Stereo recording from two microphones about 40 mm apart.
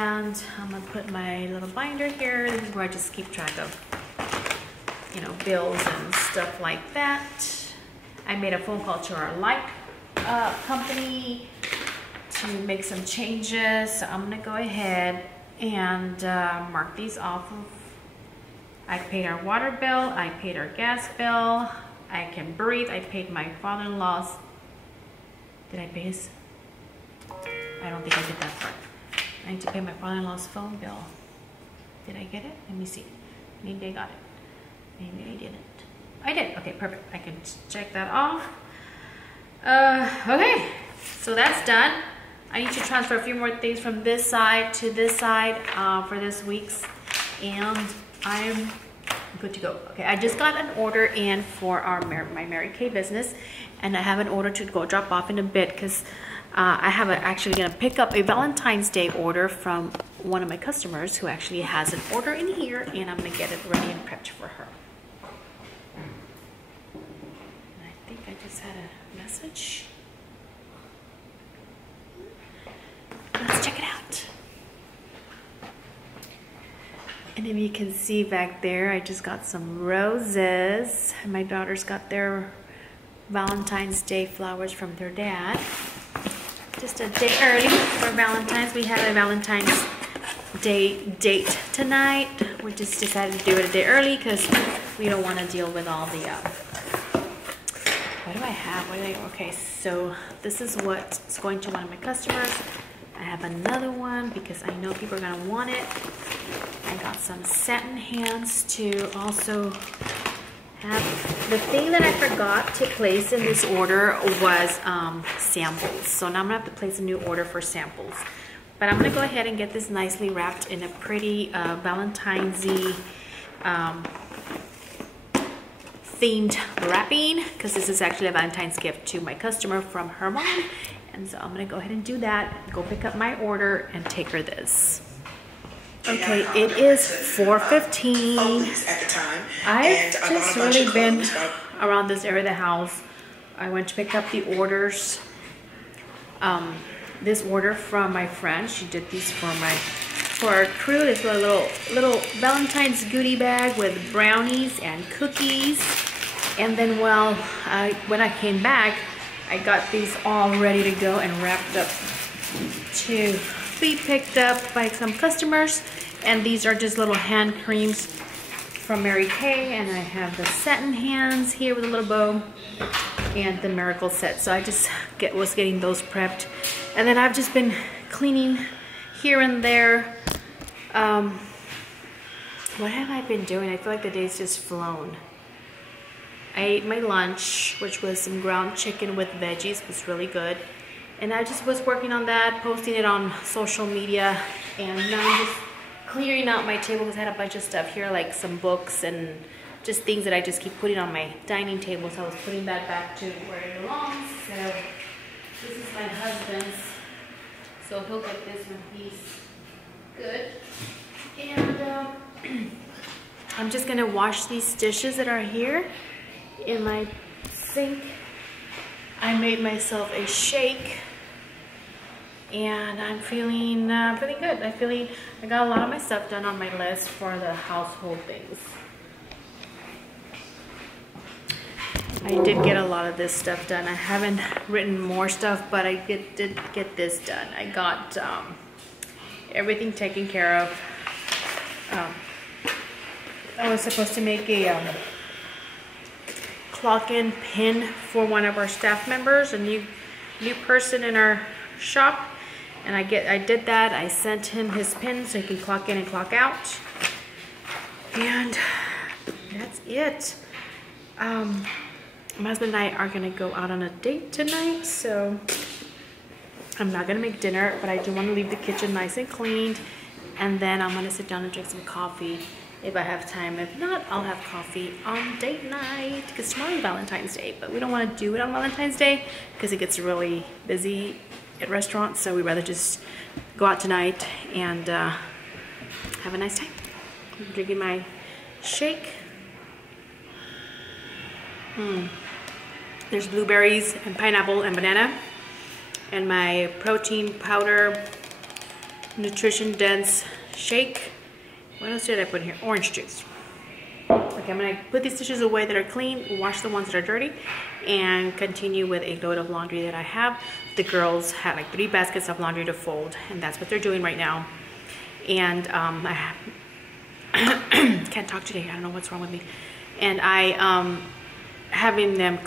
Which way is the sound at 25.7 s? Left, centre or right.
Centre.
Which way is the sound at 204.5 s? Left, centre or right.
Centre.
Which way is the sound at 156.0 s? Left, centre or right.
Centre.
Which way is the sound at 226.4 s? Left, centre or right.
Centre.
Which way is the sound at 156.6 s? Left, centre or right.
Centre.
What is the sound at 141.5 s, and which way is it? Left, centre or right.
Speech, centre.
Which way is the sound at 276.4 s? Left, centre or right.
Centre.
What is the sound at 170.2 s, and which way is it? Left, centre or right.
A woman's voice, centre.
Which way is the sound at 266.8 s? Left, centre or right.
Centre.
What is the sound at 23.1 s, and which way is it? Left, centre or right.
A woman's voice, centre.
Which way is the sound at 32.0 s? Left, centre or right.
Centre.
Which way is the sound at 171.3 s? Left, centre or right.
Centre.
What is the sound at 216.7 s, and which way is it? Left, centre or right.
A woman's voice, left.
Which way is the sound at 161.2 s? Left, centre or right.
Centre.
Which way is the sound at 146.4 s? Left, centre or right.
Centre.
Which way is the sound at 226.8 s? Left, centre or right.
Left.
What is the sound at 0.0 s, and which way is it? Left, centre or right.
A woman's voice, centre.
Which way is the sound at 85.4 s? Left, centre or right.
Centre.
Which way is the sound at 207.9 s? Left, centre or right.
Centre.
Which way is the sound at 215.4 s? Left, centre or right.
Centre.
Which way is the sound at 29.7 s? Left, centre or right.
Centre.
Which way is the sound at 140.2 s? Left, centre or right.
Centre.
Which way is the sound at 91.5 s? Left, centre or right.
Centre.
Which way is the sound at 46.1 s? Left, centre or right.
Centre.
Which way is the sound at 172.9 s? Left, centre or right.
Centre.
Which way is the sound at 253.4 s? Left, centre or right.
Centre.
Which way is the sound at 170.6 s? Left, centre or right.
Centre.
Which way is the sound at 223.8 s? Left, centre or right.
Centre.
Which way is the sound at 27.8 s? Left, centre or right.
Centre.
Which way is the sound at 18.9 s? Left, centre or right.
Centre.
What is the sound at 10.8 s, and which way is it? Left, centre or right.
A woman's voice, centre.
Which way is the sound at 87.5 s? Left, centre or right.
Centre.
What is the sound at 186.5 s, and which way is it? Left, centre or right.
A woman's voice, centre.